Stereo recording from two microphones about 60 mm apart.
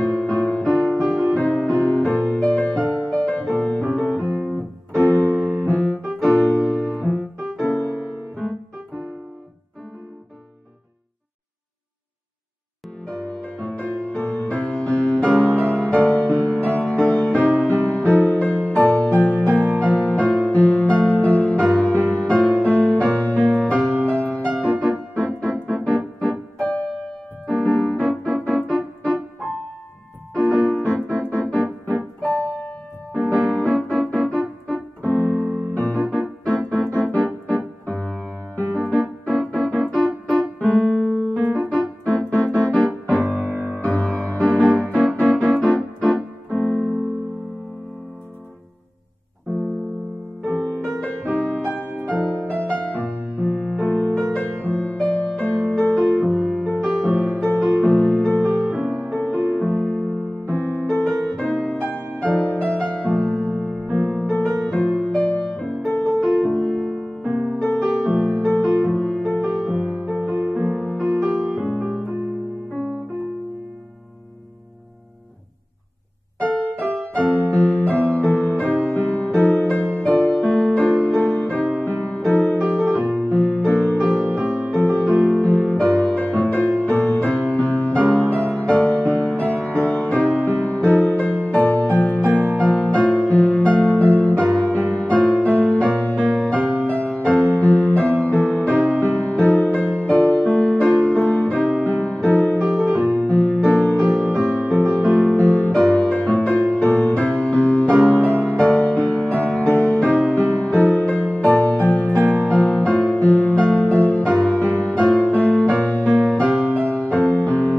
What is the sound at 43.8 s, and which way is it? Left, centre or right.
Music, left.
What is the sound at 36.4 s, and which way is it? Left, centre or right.
Keyboard, centre.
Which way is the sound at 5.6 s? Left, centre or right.
Left.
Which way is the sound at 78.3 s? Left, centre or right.
Left.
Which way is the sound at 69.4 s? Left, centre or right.
Centre.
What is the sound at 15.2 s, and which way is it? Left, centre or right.
Music, centre.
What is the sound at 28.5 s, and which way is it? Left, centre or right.
Keyboard, centre.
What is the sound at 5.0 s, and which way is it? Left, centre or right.
Keyboard, right.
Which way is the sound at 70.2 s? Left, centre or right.
Centre.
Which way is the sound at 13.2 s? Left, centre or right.
Left.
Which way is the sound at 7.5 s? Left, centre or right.
Centre.